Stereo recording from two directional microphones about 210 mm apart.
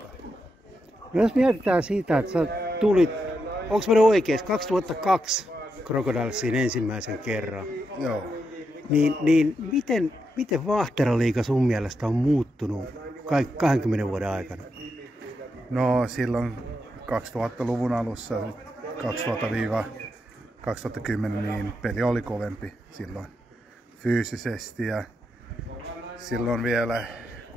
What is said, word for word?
No jos mietitään siitä, että sä tulit, onko mennyt oikeesti, kaksituhattakaksi Crocodilesiin ensimmäisen kerran. Joo. Niin, niin miten, miten Vahteraliiga sun mielestä on muuttunut kahdenkymmenen vuoden aikana? No silloin kaksituhattaluvun alussa, kaksituhatta kaksituhattakymmenen, niin peli oli kovempi silloin fyysisesti ja silloin vielä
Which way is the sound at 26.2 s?
Centre (ahead or behind).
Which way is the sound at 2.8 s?
5° right (ahead or behind).